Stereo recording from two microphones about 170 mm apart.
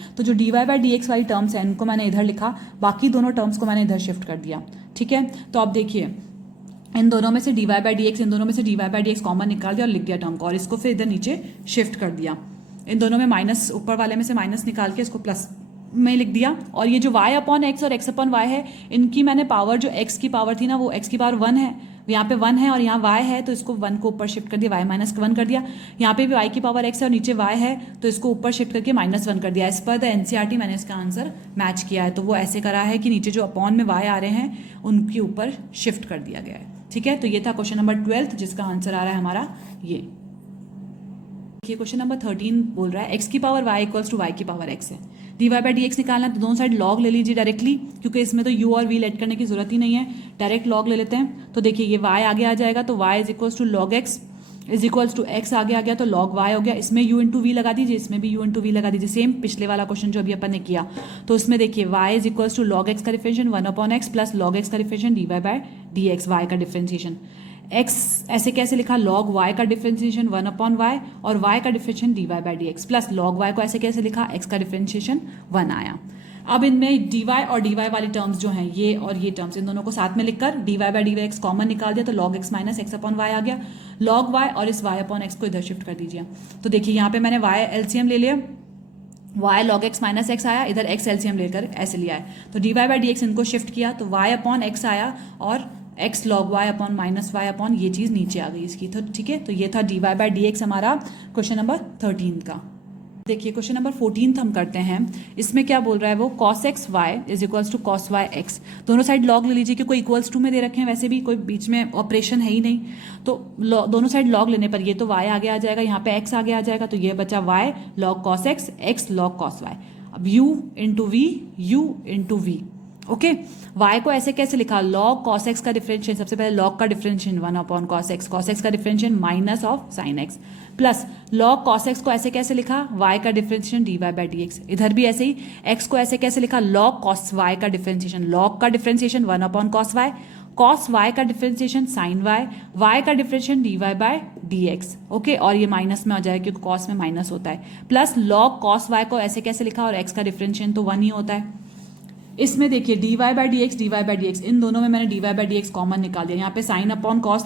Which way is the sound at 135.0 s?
50° right (ahead or behind).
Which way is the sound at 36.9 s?
45° right (ahead or behind).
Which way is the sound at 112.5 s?
60° right (ahead or behind).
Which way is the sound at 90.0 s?
45° right (ahead or behind).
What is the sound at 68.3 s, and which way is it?
A woman's voice, 40° right (ahead or behind).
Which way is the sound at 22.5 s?
35° right (ahead or behind).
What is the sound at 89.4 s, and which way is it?
A woman's voice, 45° right (ahead or behind).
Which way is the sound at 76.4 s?
40° right (ahead or behind).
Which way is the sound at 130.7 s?
35° right (ahead or behind).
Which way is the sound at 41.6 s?
40° right (ahead or behind).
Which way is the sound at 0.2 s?
25° right (ahead or behind).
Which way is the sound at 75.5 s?
60° right (ahead or behind).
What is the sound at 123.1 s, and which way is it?
A woman's voice, 55° right (ahead or behind).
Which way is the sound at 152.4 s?
25° right (ahead or behind).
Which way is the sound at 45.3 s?
50° right (ahead or behind).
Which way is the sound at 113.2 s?
40° right (ahead or behind).